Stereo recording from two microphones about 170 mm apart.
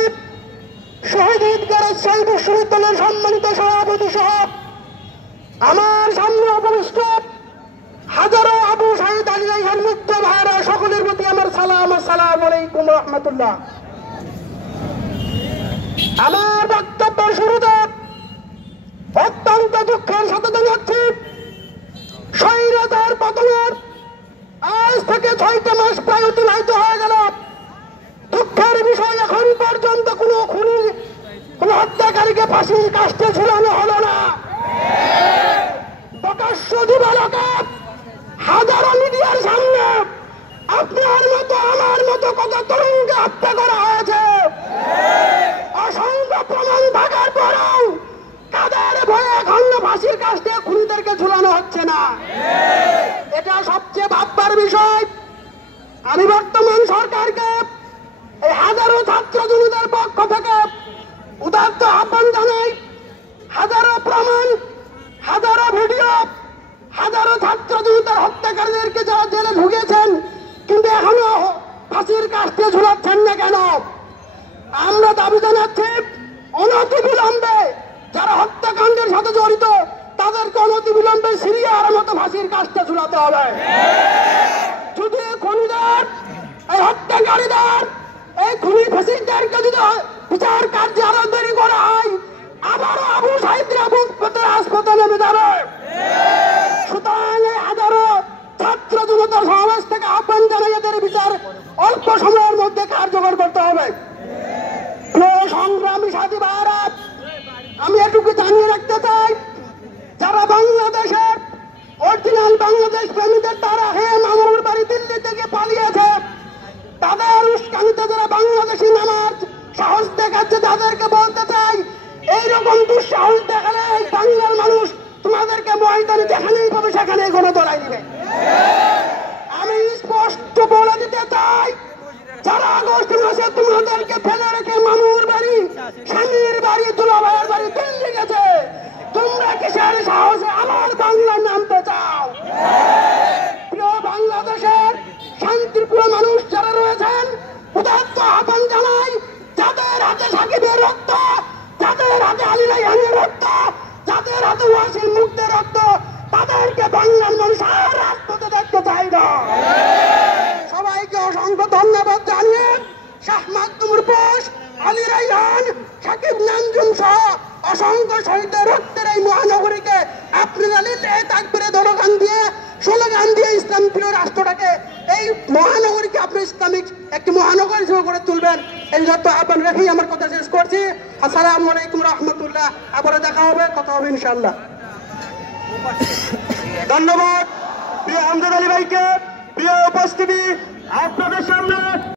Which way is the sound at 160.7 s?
60° right (ahead or behind).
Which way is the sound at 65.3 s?
40° right (ahead or behind).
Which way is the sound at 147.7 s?
40° right (ahead or behind).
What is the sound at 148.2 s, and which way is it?
Music, 40° right (ahead or behind).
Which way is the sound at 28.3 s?
40° right (ahead or behind).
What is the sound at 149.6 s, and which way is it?
Speech, 40° right (ahead or behind).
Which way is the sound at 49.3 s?
45° right (ahead or behind).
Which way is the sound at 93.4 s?
40° right (ahead or behind).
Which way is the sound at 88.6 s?
40° right (ahead or behind).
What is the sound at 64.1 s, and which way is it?
Shofar, 40° right (ahead or behind).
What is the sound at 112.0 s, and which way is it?
Speech, 40° right (ahead or behind).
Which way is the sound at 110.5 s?
40° right (ahead or behind).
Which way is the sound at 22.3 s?
40° right (ahead or behind).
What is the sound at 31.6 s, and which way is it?
Speech, 40° right (ahead or behind).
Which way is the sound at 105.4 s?
45° right (ahead or behind).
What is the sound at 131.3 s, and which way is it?
Music, 40° right (ahead or behind).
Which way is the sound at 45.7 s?
45° right (ahead or behind).